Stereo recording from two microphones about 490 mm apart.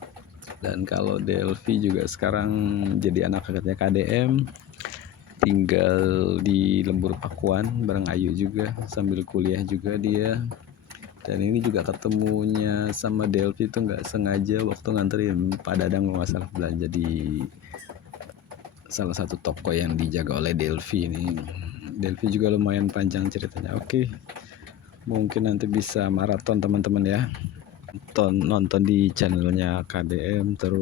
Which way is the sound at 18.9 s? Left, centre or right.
Right.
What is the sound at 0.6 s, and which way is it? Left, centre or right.
Speech, right.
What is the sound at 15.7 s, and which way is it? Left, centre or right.
Speech, right.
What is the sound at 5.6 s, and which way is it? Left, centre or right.
Speech, right.